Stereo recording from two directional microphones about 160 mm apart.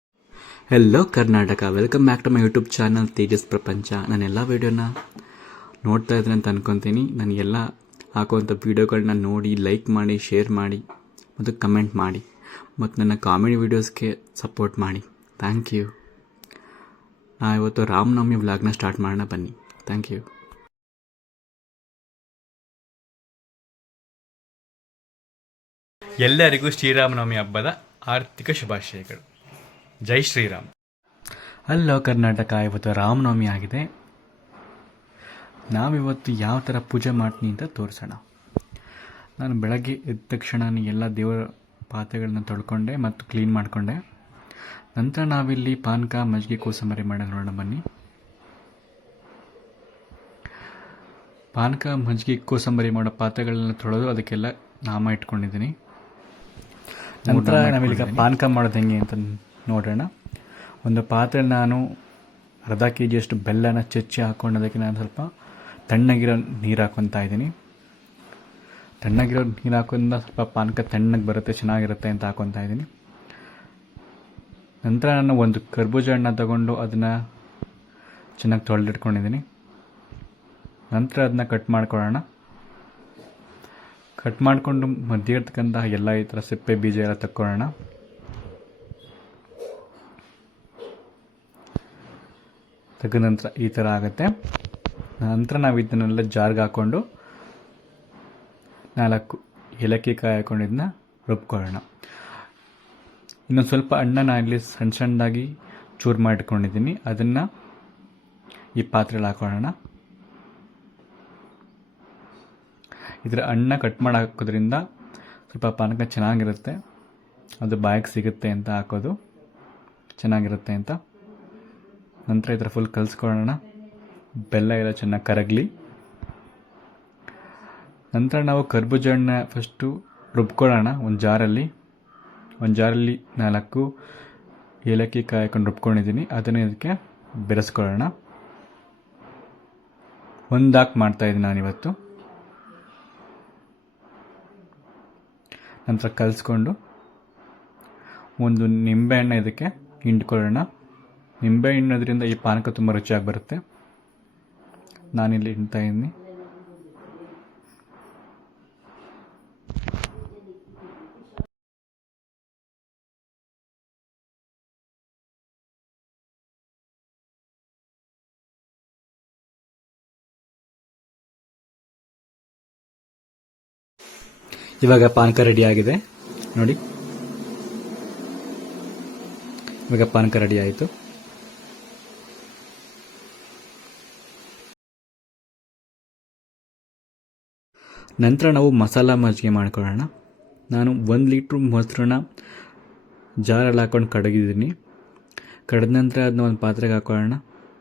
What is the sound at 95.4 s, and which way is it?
Speech, 15° left (ahead or behind).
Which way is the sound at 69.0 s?
15° left (ahead or behind).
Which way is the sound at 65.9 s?
15° left (ahead or behind).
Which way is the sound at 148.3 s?
10° left (ahead or behind).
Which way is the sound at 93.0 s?
15° left (ahead or behind).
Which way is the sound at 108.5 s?
15° left (ahead or behind).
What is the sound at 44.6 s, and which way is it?
Speech, 15° left (ahead or behind).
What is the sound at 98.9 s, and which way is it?
Speech, 15° left (ahead or behind).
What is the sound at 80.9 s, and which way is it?
Speech, 10° left (ahead or behind).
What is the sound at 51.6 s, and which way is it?
Speech, 20° left (ahead or behind).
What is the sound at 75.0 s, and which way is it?
Speech, 10° left (ahead or behind).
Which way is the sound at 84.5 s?
10° left (ahead or behind).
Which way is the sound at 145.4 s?
15° left (ahead or behind).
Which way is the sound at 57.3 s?
15° left (ahead or behind).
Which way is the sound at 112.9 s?
15° left (ahead or behind).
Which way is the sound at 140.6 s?
10° left (ahead or behind).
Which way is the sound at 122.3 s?
15° left (ahead or behind).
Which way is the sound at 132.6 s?
15° left (ahead or behind).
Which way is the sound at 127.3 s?
15° left (ahead or behind).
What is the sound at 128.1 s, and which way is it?
Speech, 15° left (ahead or behind).